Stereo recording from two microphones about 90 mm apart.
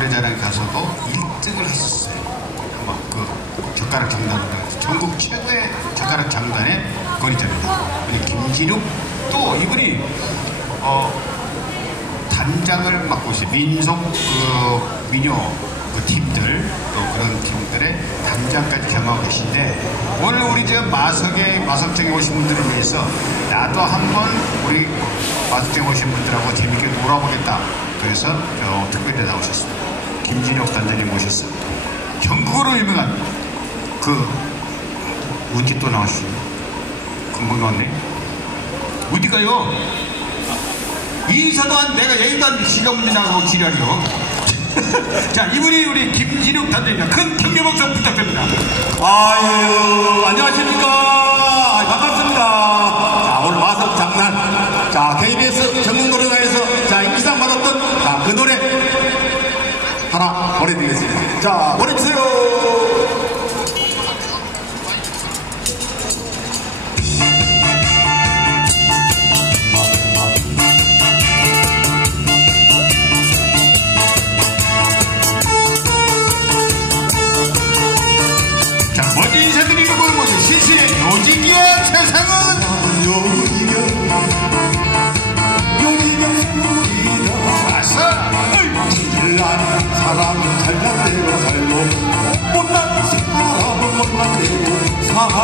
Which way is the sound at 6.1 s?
35° left (ahead or behind).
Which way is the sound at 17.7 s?
35° left (ahead or behind).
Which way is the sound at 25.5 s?
35° left (ahead or behind).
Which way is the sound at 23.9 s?
30° left (ahead or behind).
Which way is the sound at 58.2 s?
45° left (ahead or behind).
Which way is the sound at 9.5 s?
45° left (ahead or behind).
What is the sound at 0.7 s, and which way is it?
Speech, 45° left (ahead or behind).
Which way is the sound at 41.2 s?
50° left (ahead or behind).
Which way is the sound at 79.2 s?
30° left (ahead or behind).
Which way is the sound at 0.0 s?
40° left (ahead or behind).